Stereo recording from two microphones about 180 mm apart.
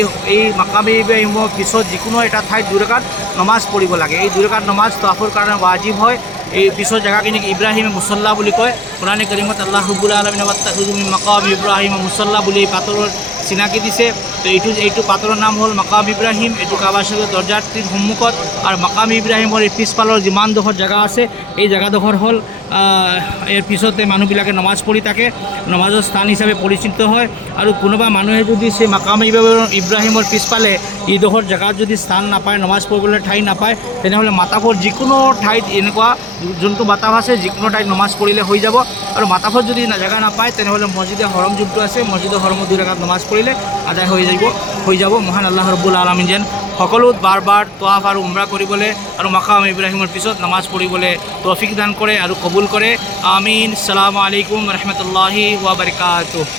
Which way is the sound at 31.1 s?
30° left (ahead or behind).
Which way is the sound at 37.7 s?
15° right (ahead or behind).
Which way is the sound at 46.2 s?
5° right (ahead or behind).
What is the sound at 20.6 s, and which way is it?
A man's voice, 30° left (ahead or behind).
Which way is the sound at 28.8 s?
25° right (ahead or behind).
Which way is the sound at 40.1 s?
15° left (ahead or behind).